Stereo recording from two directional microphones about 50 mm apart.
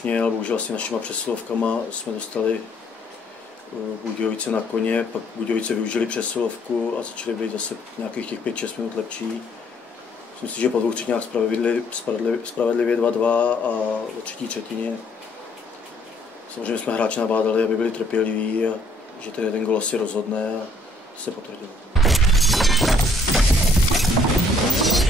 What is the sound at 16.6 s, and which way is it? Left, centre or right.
A man's voice, left.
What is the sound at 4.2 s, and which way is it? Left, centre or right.
Speech, left.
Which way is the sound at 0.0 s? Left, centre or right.
Left.